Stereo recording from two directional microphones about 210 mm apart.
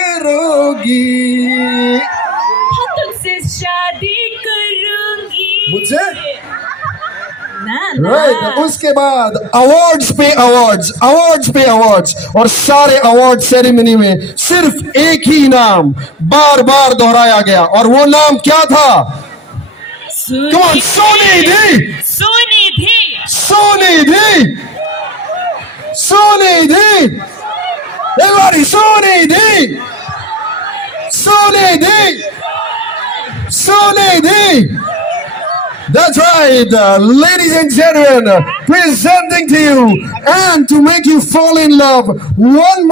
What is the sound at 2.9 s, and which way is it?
Music, 20° left (ahead or behind).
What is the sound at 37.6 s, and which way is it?
A man's voice, 5° left (ahead or behind).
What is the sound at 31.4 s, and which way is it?
Speech, 25° left (ahead or behind).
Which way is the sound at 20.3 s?
30° left (ahead or behind).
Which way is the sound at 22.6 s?
85° left.